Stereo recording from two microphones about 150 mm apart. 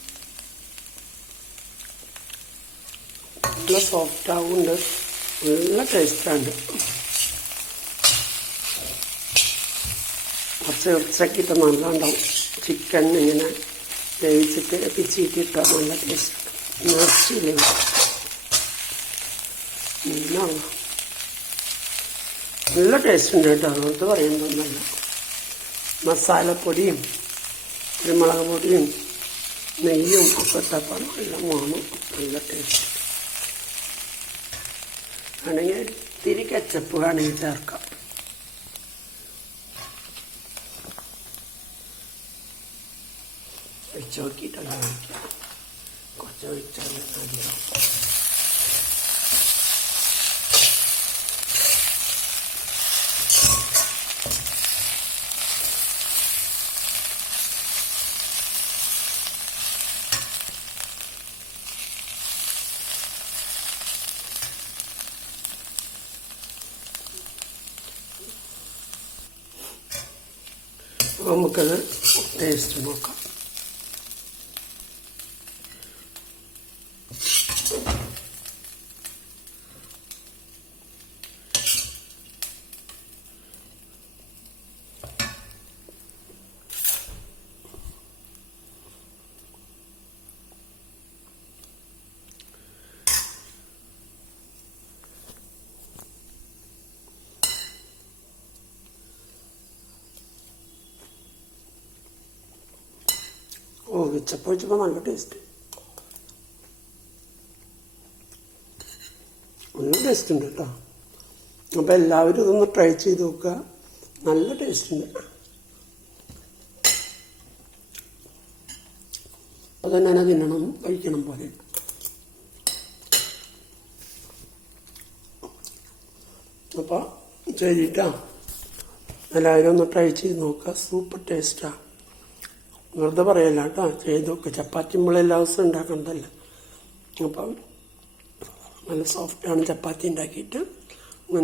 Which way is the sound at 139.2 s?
Centre (ahead or behind).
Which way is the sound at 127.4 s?
20° left (ahead or behind).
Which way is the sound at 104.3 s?
15° left (ahead or behind).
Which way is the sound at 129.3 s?
10° left (ahead or behind).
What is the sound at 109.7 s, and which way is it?
Cutlery, 20° left (ahead or behind).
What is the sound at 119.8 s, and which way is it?
Speech, 30° left (ahead or behind).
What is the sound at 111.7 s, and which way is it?
Speech, 20° left (ahead or behind).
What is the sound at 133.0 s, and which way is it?
Speech, 5° left (ahead or behind).